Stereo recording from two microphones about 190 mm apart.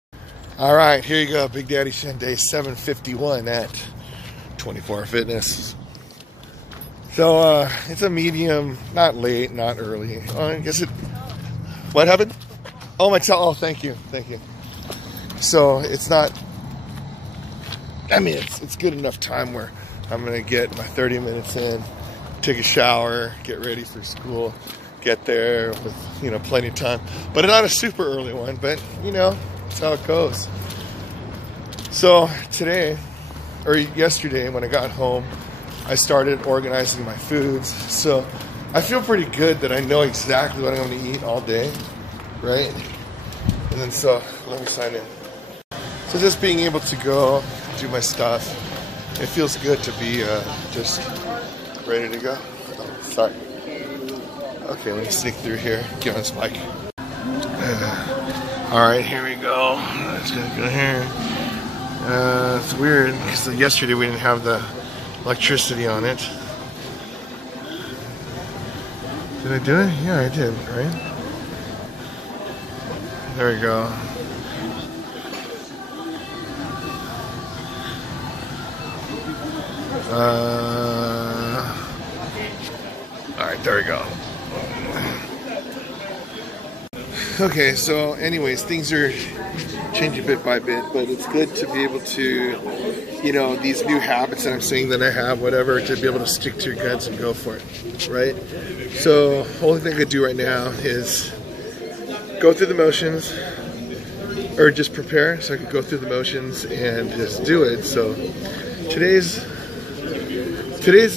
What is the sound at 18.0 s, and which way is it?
Speech, 50° left (ahead or behind).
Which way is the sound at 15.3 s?
15° left (ahead or behind).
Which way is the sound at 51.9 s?
5° left (ahead or behind).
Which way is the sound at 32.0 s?
5° left (ahead or behind).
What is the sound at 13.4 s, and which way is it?
Speech, 25° left (ahead or behind).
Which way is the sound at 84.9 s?
15° left (ahead or behind).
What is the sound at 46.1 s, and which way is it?
Speech, 10° left (ahead or behind).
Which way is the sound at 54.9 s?
5° left (ahead or behind).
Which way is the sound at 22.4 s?
10° left (ahead or behind).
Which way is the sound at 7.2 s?
10° left (ahead or behind).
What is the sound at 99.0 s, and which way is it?
Speech, 5° left (ahead or behind).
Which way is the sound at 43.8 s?
10° left (ahead or behind).